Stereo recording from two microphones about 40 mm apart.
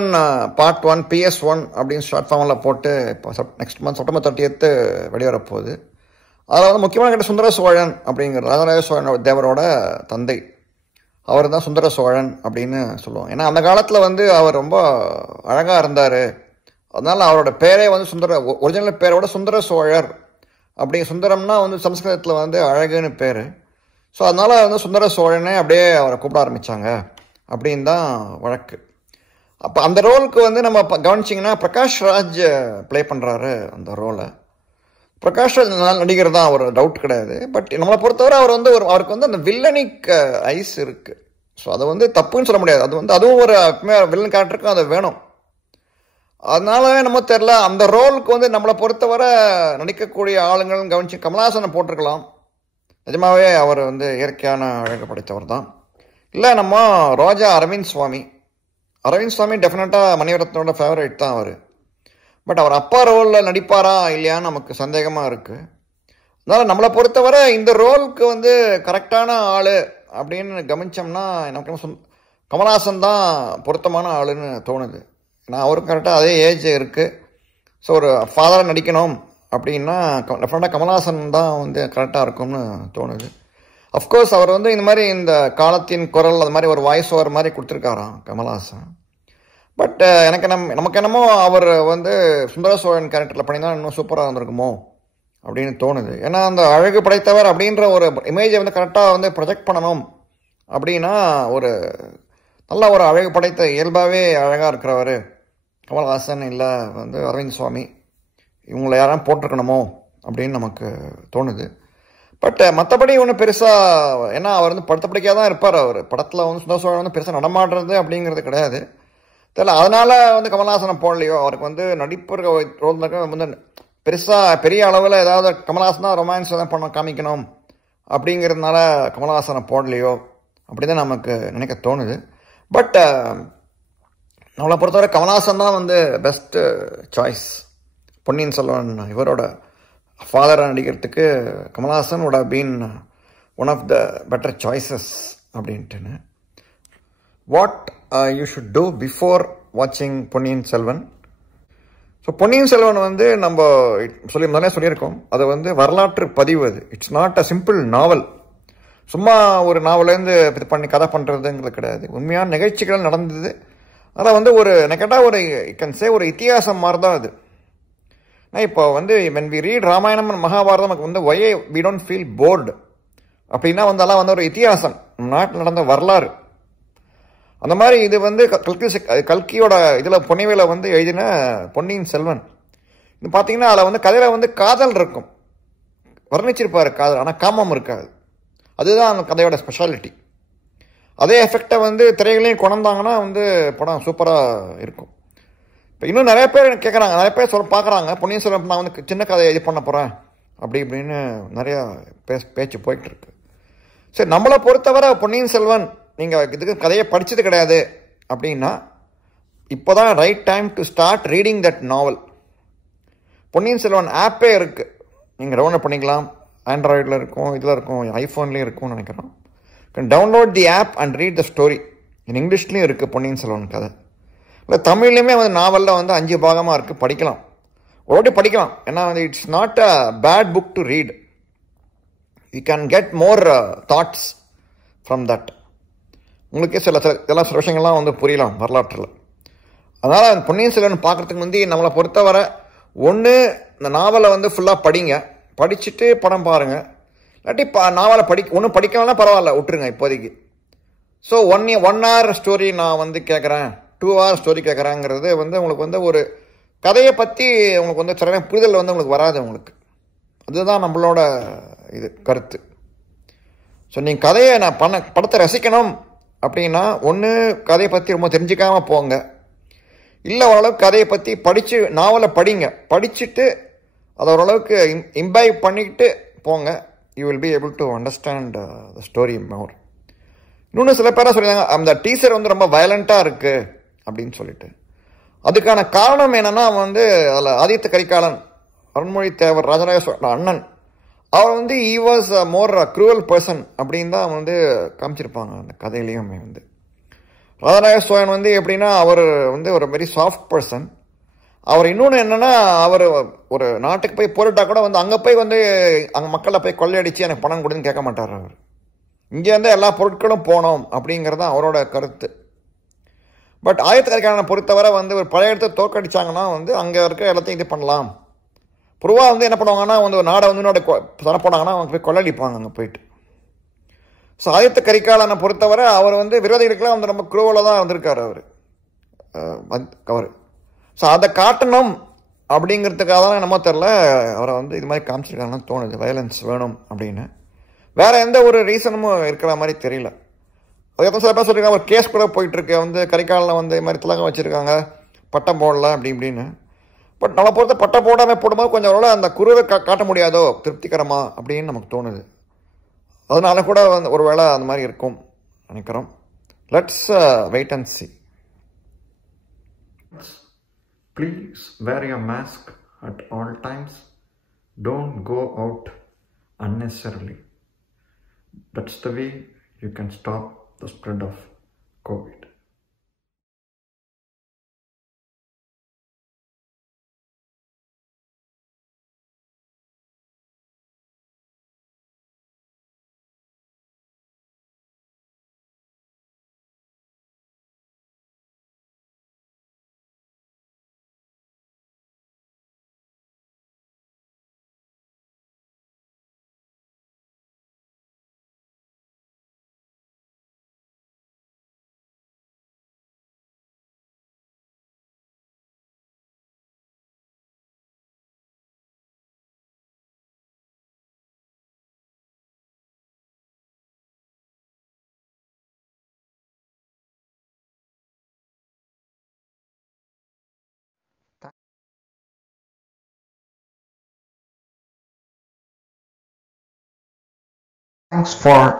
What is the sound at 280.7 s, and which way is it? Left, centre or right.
A man's voice, left.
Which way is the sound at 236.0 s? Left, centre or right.
Left.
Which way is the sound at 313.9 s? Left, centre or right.
Left.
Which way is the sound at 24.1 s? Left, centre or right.
Centre.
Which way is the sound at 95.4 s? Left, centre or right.
Left.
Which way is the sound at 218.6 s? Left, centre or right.
Left.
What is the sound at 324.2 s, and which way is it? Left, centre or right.
A man's voice, left.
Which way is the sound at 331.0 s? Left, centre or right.
Left.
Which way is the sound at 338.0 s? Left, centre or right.
Left.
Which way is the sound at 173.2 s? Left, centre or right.
Left.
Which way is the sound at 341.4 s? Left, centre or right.
Left.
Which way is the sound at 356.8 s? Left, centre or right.
Left.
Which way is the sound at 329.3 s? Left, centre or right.
Left.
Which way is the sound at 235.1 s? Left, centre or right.
Centre.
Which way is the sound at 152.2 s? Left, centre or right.
Left.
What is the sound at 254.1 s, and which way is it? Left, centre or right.
A man's voice, left.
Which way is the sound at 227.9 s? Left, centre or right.
Left.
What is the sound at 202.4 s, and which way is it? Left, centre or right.
A man's voice, left.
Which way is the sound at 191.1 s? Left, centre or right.
Left.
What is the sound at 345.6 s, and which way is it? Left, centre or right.
A man's voice, left.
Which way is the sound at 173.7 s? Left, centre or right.
Left.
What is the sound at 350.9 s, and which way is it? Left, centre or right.
Speech, left.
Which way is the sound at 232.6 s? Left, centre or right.
Left.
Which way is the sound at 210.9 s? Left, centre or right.
Left.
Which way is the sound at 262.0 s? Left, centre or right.
Left.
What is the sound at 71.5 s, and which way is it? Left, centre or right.
Speech, left.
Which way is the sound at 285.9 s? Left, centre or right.
Left.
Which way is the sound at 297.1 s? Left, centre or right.
Left.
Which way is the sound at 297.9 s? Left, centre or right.
Left.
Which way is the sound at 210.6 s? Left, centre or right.
Left.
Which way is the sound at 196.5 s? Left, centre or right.
Left.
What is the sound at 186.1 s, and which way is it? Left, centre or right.
A man's voice, left.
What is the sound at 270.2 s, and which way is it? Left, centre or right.
A man's voice, centre.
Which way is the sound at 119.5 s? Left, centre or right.
Left.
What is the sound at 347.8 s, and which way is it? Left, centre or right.
A man's voice, left.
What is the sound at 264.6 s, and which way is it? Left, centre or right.
A man's voice, left.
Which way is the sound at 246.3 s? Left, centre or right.
Left.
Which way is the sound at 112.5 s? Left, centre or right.
Left.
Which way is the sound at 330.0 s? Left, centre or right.
Left.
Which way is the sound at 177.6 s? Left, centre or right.
Left.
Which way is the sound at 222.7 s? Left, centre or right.
Left.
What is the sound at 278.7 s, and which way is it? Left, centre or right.
A man's voice, left.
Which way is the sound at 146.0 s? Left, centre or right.
Left.